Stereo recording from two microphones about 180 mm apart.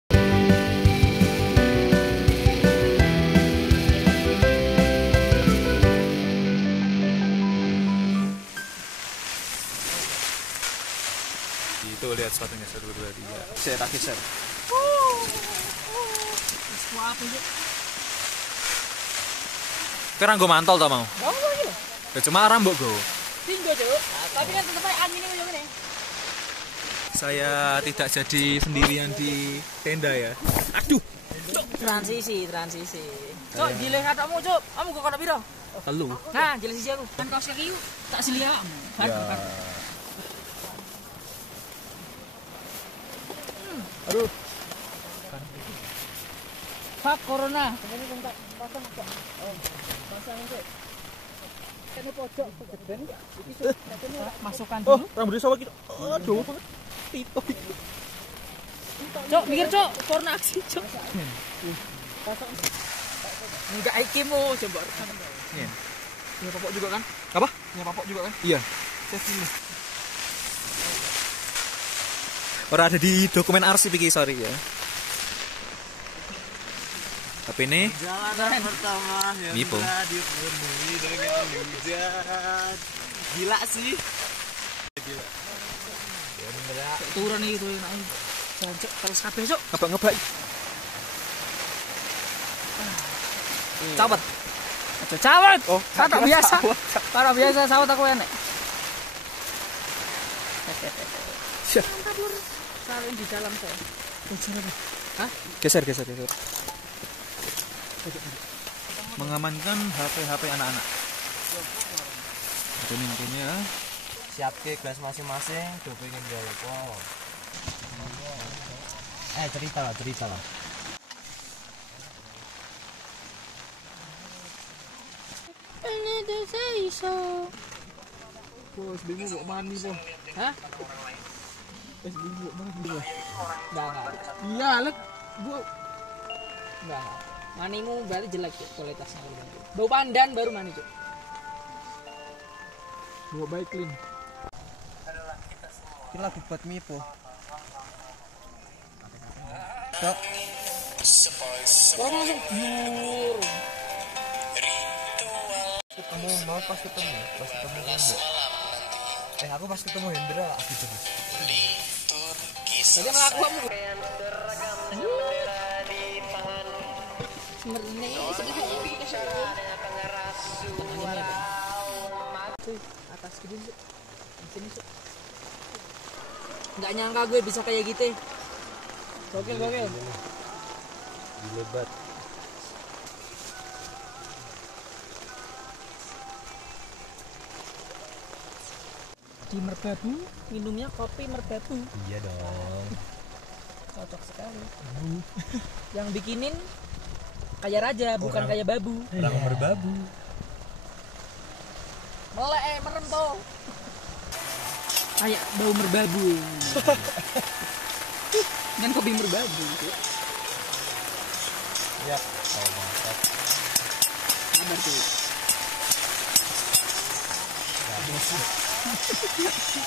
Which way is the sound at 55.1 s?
5° left (ahead or behind).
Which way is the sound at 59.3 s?
Centre (ahead or behind).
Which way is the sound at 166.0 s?
40° right (ahead or behind).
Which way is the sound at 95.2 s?
10° left (ahead or behind).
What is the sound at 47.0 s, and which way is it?
Speech, 20° right (ahead or behind).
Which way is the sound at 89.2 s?
10° right (ahead or behind).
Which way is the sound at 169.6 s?
25° right (ahead or behind).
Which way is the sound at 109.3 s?
15° left (ahead or behind).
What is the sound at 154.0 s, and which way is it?
Music, 30° right (ahead or behind).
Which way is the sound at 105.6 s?
10° left (ahead or behind).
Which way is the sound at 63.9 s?
15° right (ahead or behind).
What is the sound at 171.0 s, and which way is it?
Speech, 20° right (ahead or behind).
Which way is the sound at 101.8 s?
60° left (ahead or behind).